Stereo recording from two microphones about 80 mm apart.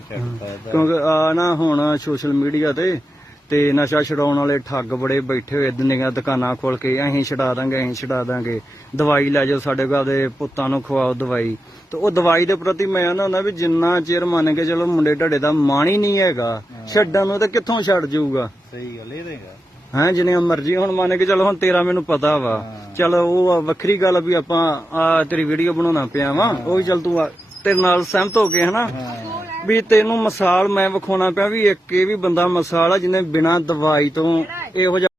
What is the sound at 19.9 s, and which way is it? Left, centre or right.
Speech, left.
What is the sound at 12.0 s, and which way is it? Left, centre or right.
Speech, left.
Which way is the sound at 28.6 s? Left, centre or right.
Left.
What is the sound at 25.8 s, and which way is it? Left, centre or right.
Speech, left.